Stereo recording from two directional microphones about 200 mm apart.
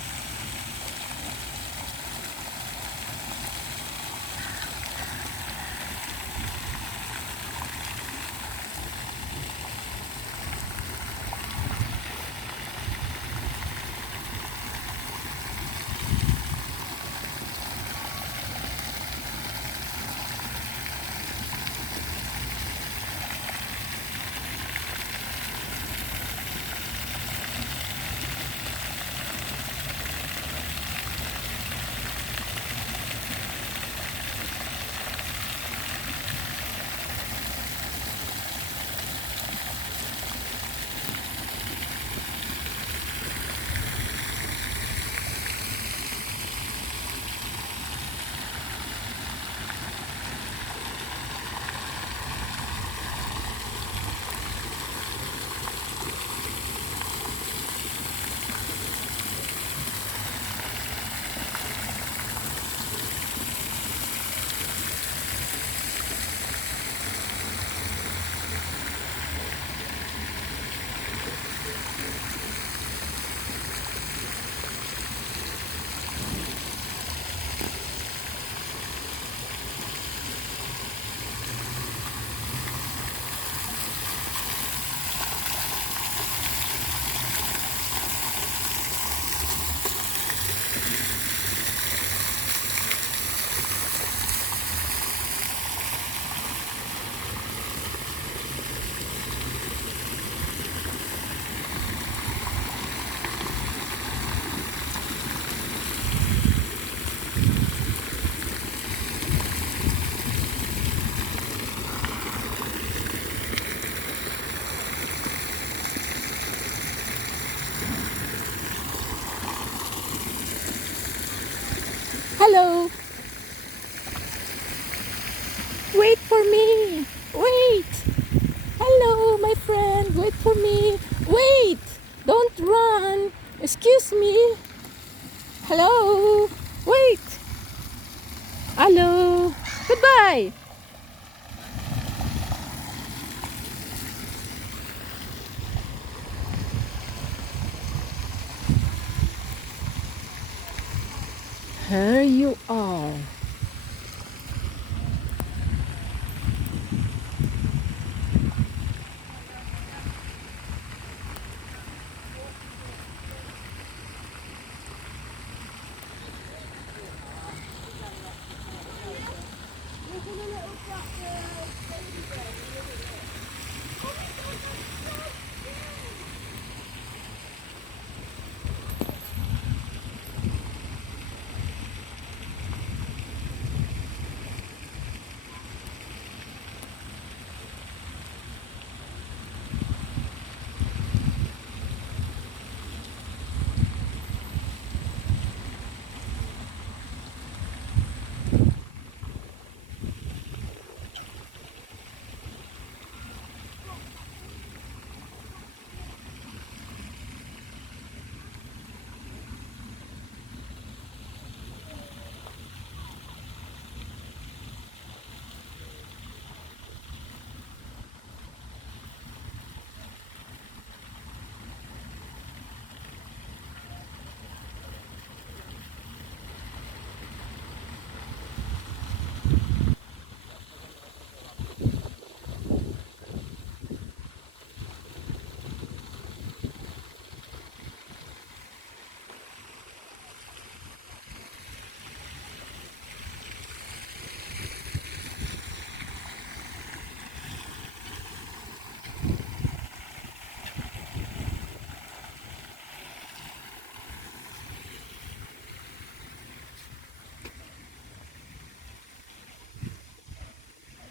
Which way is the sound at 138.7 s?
15° right (ahead or behind).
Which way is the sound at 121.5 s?
65° left (ahead or behind).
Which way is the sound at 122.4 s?
20° right (ahead or behind).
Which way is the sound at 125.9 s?
10° right (ahead or behind).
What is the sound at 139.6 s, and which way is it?
Dog, centre (ahead or behind).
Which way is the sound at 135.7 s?
20° right (ahead or behind).